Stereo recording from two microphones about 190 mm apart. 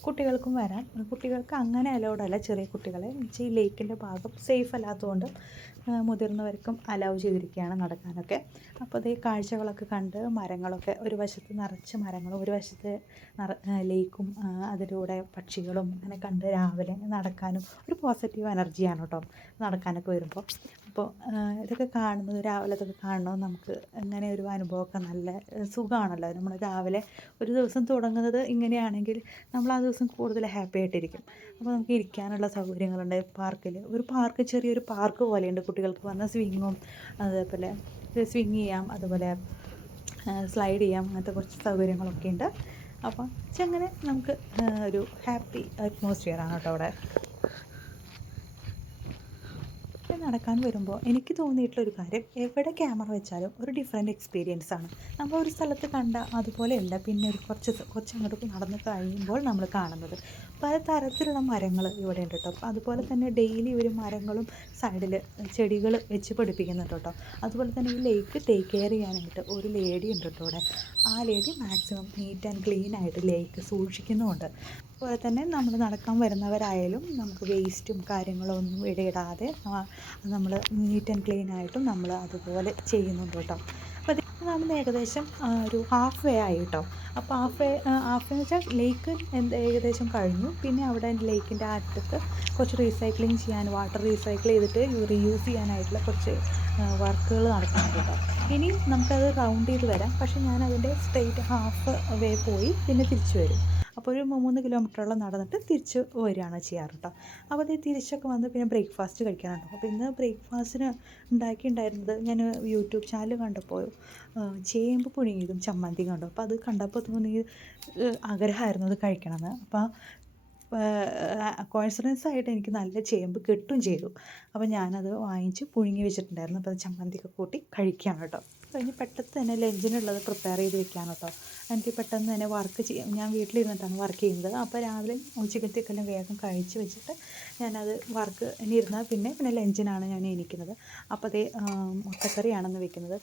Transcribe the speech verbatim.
കുട്ടികൾക്കും വരാം. കുട്ടികൾക്ക് അങ്ങനെ അലൗഡല്ല, ചെറിയ കുട്ടികളെ ഈ ലേക്കിൻ്റെ ഭാഗം സേഫ് അല്ലാത്തതുകൊണ്ട് മുതിർന്നവർക്കും അലൗ ചെയ്തിരിക്കുകയാണ് നടക്കാനൊക്കെ. അപ്പോൾ അതേ കാഴ്ചകളൊക്കെ കണ്ട് മരങ്ങളൊക്കെ, ഒരു വശത്ത് നിറച്ച് മരങ്ങളും ഒരു വശത്ത് നിറ ലേക്കും അതിലൂടെ പക്ഷികളും അങ്ങനെ കണ്ട് രാവിലെ നടക്കാനും ഒരു പോസിറ്റീവ് എനർജിയാണ് കേട്ടോ നടക്കാനൊക്കെ വരുമ്പോൾ. അപ്പോൾ ഇതൊക്കെ കാണുന്നത് രാവിലെ ഇതൊക്കെ കാണുന്നത് നമുക്ക് ഇങ്ങനെ ഒരു അനുഭവമൊക്കെ നല്ല സുഖമാണല്ലോ. നമ്മൾ രാവിലെ ഒരു ദിവസം തുടങ്ങുന്നത് ഇങ്ങനെയാണെങ്കിൽ നമ്മൾ ആ ദിവസം കൂടുതൽ ഹാപ്പി ആയിട്ടിരിക്കും. അപ്പോൾ നമുക്ക് ഇരിക്കാനുള്ള സൗകര്യങ്ങളുണ്ട് പാർക്കിൽ. ഒരു പാർക്ക്, ചെറിയൊരു പാർക്ക് പോലെയുണ്ട്, കുട്ടികൾക്ക് വന്ന സ്വിങ്ങും അതേപോലെ സ്വിങ് ചെയ്യാം, അതുപോലെ സ്ലൈഡ് ചെയ്യാം, അങ്ങനത്തെ കുറച്ച് സൗകര്യങ്ങളൊക്കെ ഉണ്ട്. അപ്പോൾ അങ്ങനെ നമുക്ക് ഒരു ഹാപ്പി അറ്റ്മോസ്ഫിയറാണ് കേട്ടോ അവിടെ. നടക്കാൻ വരുമ്പോൾ എനിക്ക് തോന്നിയിട്ടുള്ളൊരു കാര്യം, എവിടെ ക്യാമറ വെച്ചാലും ഒരു ഡിഫറെൻറ്റ് എക്സ്പീരിയൻസ് ആണ്. നമ്മൾ ഒരു സ്ഥലത്ത് കണ്ട അതുപോലെയല്ല പിന്നെ ഒരു കുറച്ച് കുറച്ച് അങ്ങോട്ട് നടന്ന് കഴിയുമ്പോൾ നമ്മൾ കാണുന്നത്. പല തരത്തിലുള്ള മരങ്ങൾ ഇവിടെ ഉണ്ട് കേട്ടോ. അപ്പോൾ അതുപോലെ തന്നെ ഡെയിലി ഒരു മരങ്ങളും സൈഡിൽ ചെടികൾ വെച്ച് പിടിപ്പിക്കുന്നുണ്ട് കേട്ടോ. അതുപോലെ തന്നെ ഈ ലേക്ക് ടേക്ക് കെയർ ചെയ്യാനായിട്ട് ഒരു ലേഡി ഉണ്ട് കേട്ടോ ഇവിടെ. ആ lady maximum neat and clean ആയിട്ട് ലേക്ക് സൂക്ഷിക്കുന്നുമുണ്ട്. അതുപോലെ തന്നെ നമ്മൾ നടക്കാൻ വരുന്നവരായാലും നമുക്ക് വേസ്റ്റും കാര്യങ്ങളും ഒന്നും ഇടയിടാതെ നമ്മൾ നീറ്റ് ആൻഡ് ക്ലീൻ ആയിട്ടും നമ്മൾ അതുപോലെ ചെയ്യുന്നുണ്ട് കേട്ടോ. അപ്പോൾ അത് നമ്മൾ ഏകദേശം ഒരു ഹാഫ് വേ ആയി കേട്ടോ. അപ്പോൾ ഹാഫ് വേ ഹാഫ് വേ എന്ന് വെച്ചാൽ ലേക്ക് എന്ത് ഏകദേശം കഴിഞ്ഞു. പിന്നെ അവിടെ ലേക്കിൻ്റെ അറ്റത്ത് കുറച്ച് റീസൈക്ലിങ് ചെയ്യാൻ, വാട്ടർ റീസൈക്കിൾ ചെയ്തിട്ട് റീയൂസ് ചെയ്യാനായിട്ടുള്ള കുറച്ച് വർക്കുകൾ നടക്കുന്നുണ്ട് കേട്ടോ. ഇനി നമുക്കത് റൗണ്ട് ചെയ്ത് വരാം. പക്ഷേ ഞാൻ അതിൻ്റെ സ്ട്രെയിറ്റ് ഹാഫ് വേ പോയി പിന്നെ തിരിച്ചു വരും. അപ്പോൾ ഒരു മൂന്ന് കിലോമീറ്ററോളം നടന്നിട്ട് തിരിച്ച് വരികയാണ് ചെയ്യാറ് കേട്ടോ. അപ്പോൾ അത് തിരിച്ചൊക്കെ വന്ന് പിന്നെ ബ്രേക്ക്ഫാസ്റ്റ് കഴിക്കാനുണ്ടോ. അപ്പോൾ ഇന്ന് ബ്രേക്ക്ഫാസ്റ്റിന് ഉണ്ടാക്കിയിട്ടുണ്ടായിരുന്നത് ഞാൻ യൂട്യൂബ് ചാനൽ കണ്ടപ്പോൾ ചേമ്പ് പുഴുങ്ങിയതും ചമ്മന്തി കണ്ടു. അപ്പോൾ അത് കണ്ടപ്പോൾ തോന്നി ആഗ്രഹമായിരുന്നു അത് കഴിക്കണമെന്ന്. അപ്പോൾ കോയിൻസിഡൻസ് ആയിട്ട് എനിക്ക് നല്ല ചേമ്പ് കിട്ടും ചെയ്തു. അപ്പോൾ ഞാനത് വാങ്ങിച്ച് പുഴുങ്ങി വെച്ചിട്ടുണ്ടായിരുന്നു. അപ്പോൾ അത് ചമ്മന്തിയൊക്കെ കൂട്ടി കഴിക്കുകയാണ് കേട്ടോ. കഴിഞ്ഞ് പെട്ടെന്ന് തന്നെ ലഞ്ചിനുള്ളത് പ്രിപ്പയർ ചെയ്ത് വെക്കുകയാണ് കേട്ടോ. എനിക്ക് പെട്ടെന്ന് തന്നെ വർക്ക് ചെയ്യാം, ഞാൻ വീട്ടിലിരുന്നിട്ടാണ് വർക്ക് ചെയ്യുന്നത്. അപ്പോൾ രാവിലെ ഉച്ചക്കത്തേക്കെല്ലാം വേഗം കഴിച്ച് വെച്ചിട്ട് ഞാനത് വർക്ക് ഇനി ഇരുന്നാൽ പിന്നെ പിന്നെ ലഞ്ചിനാണ് ഞാൻ എണീക്കുന്നത്. അപ്പോൾ അതേ മുട്ടക്കറിയാണെന്ന് വെക്കുന്നത്.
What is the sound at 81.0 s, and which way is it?
Speech, centre (ahead or behind).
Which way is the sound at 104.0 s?
5° left (ahead or behind).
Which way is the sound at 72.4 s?
5° left (ahead or behind).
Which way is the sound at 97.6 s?
35° left (ahead or behind).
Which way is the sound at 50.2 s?
Centre (ahead or behind).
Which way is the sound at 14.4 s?
15° left (ahead or behind).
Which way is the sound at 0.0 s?
5° left (ahead or behind).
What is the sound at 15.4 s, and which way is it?
Speech, 5° left (ahead or behind).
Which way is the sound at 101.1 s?
10° left (ahead or behind).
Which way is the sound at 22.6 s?
15° left (ahead or behind).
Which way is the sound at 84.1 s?
5° right (ahead or behind).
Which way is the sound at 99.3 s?
20° left (ahead or behind).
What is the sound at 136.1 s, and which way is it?
Speech, centre (ahead or behind).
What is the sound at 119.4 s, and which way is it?
Speech, centre (ahead or behind).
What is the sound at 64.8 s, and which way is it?
Speech, centre (ahead or behind).